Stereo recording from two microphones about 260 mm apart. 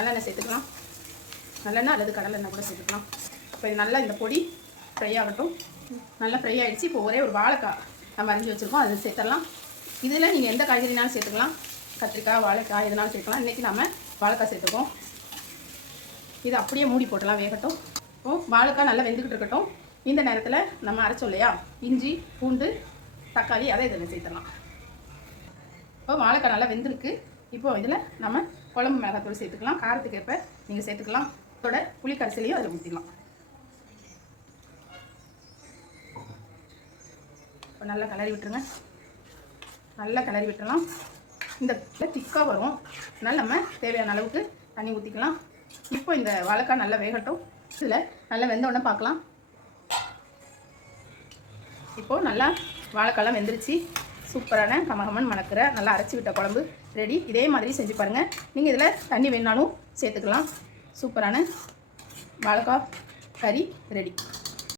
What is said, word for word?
நல்லெண்ணெய் சேர்த்துக்கலாம். நல்லெண்ணெய் அல்லது கடலை எண்ணெய் கூட சேர்த்துக்கலாம். இப்போ இது நல்லா இந்த பொடி ஃப்ரை ஆகட்டும். நல்லா ஃப்ரை ஆகிடுச்சு. இப்போ ஒரே ஒரு வாழைக்காய் நம்ம அரிஞ்சு வச்சுருக்கோம், அது சேர்த்துடலாம். இதில் நீங்கள் எந்த காய்கறினாலும் சேர்த்துக்கலாம். கத்திரிக்காய், வாழைக்காய் எதுனாலும் சேர்த்துக்கலாம். இன்றைக்கி நம்ம வாழைக்காய் சேர்த்துக்கோம். இது அப்படியே மூடி போட்டலாம், வேகட்டும். இப்போ வாழைக்காய் நல்லா வெந்துக்கிட்டு இருக்கட்டும். இந்த நேரத்தில் நம்ம அரைச்சோம் இல்லையா, இஞ்சி, பூண்டு, தக்காளி, அதை இதில் சேர்த்துடலாம். இப்போ வாழைக்காய் நல்லா வெந்திருக்கு. இப்போது இதில் நம்ம குழம்பு மிளகாத்தூள் சேர்த்துக்கலாம். காரத்துக்கு ஏற்ப நீங்கள் சேர்த்துக்கலாம். இதோட புளி கரைசலையும் அதில் ஊற்றிக்கலாம். இப்போ நல்லா கிளறி விட்டுருங்க. நல்லா கிளறி விட்டுறலாம். இந்த திக்காக வரும், அதனால் நம்ம தேவையான அளவுக்கு தண்ணி ஊற்றிக்கலாம். இப்போ இந்த வாழைக்காய் நல்லா வேகட்டும். இதில் நல்லா வெந்த உடனே பார்க்கலாம். இப்போது நல்லா வாழைக்காய்லாம் வெந்துருச்சு. சூப்பரான கமகமன் மணக்கிற நல்லா அரைச்சி விட்ட குழம்பு ரெடி. இதே மாதிரி செஞ்சு பாருங்கள். நீங்கள் இதில் தண்ணி வேணாலும் சேர்த்துக்கலாம். சூப்பரான வாழைக்காய் கறி ரெடி.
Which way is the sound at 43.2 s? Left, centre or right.
Centre.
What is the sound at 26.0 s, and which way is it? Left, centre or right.
A woman's voice, centre.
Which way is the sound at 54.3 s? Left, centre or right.
Centre.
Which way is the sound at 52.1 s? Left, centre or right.
Centre.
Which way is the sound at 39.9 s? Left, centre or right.
Centre.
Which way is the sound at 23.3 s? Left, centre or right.
Centre.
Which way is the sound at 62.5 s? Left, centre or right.
Centre.